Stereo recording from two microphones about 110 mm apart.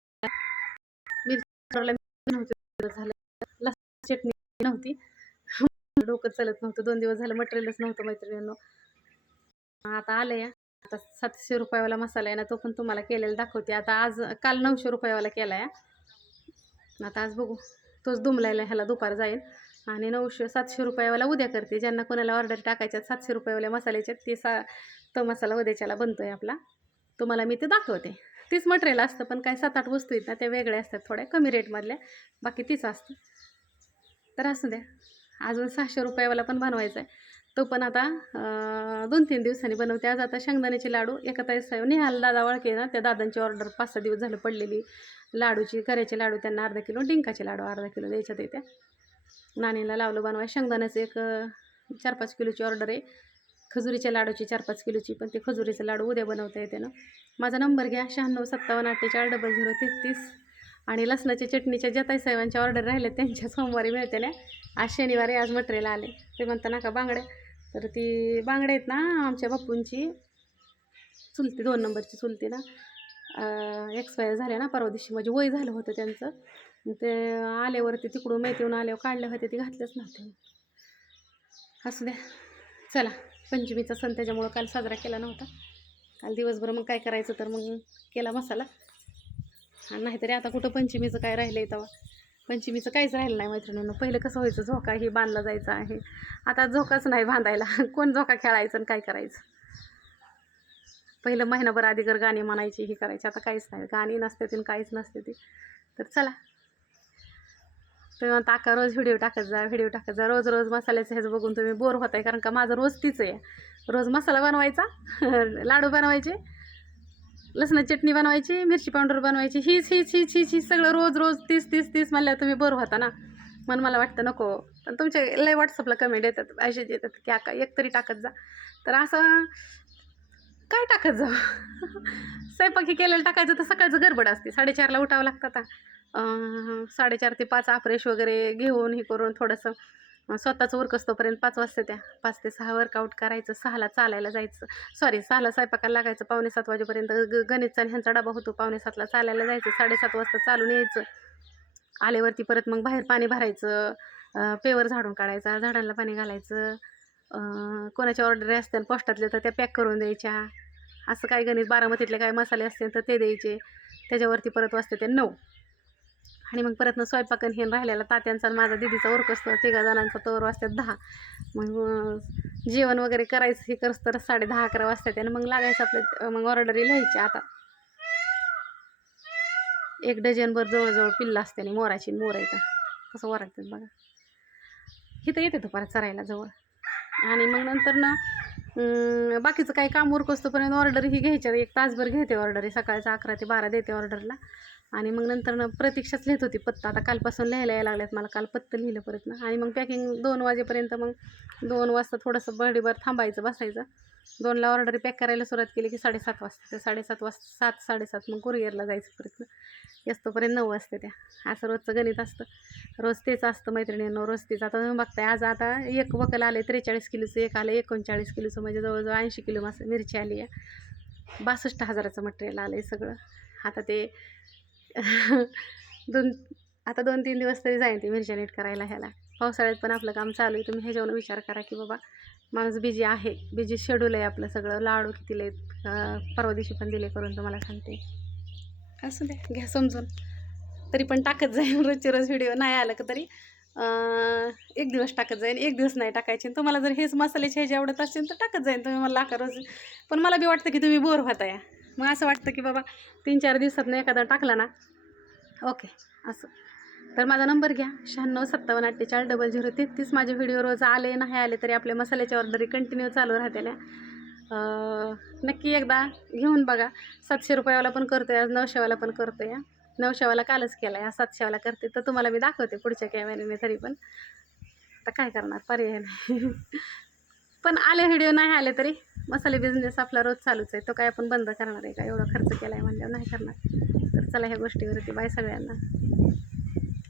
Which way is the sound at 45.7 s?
50° left (ahead or behind).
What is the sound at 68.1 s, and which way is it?
Speech, 40° left (ahead or behind).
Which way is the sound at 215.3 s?
35° left (ahead or behind).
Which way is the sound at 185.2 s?
45° left (ahead or behind).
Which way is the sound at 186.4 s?
25° left (ahead or behind).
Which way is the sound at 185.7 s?
30° left (ahead or behind).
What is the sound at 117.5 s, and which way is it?
A woman's voice, 40° left (ahead or behind).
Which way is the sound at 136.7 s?
55° left (ahead or behind).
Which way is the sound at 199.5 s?
40° left (ahead or behind).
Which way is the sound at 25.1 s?
45° left (ahead or behind).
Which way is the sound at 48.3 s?
35° left (ahead or behind).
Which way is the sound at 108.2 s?
50° left (ahead or behind).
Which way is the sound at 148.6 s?
45° left (ahead or behind).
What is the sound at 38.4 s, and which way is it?
A woman's voice, 40° left (ahead or behind).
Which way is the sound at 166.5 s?
60° left (ahead or behind).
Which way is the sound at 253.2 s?
45° left (ahead or behind).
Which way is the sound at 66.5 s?
Centre (ahead or behind).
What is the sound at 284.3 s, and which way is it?
Speech, 45° left (ahead or behind).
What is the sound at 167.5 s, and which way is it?
A woman's voice, 50° left (ahead or behind).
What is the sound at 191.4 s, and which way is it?
Speech, 40° left (ahead or behind).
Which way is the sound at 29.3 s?
45° left (ahead or behind).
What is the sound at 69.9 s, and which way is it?
Speech, 60° left (ahead or behind).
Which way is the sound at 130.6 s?
50° left (ahead or behind).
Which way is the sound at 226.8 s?
25° left (ahead or behind).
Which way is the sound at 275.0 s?
40° left (ahead or behind).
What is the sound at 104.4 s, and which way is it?
Speech, 35° left (ahead or behind).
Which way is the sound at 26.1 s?
20° left (ahead or behind).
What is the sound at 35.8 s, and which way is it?
A woman's voice, 50° left (ahead or behind).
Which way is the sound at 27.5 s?
50° left (ahead or behind).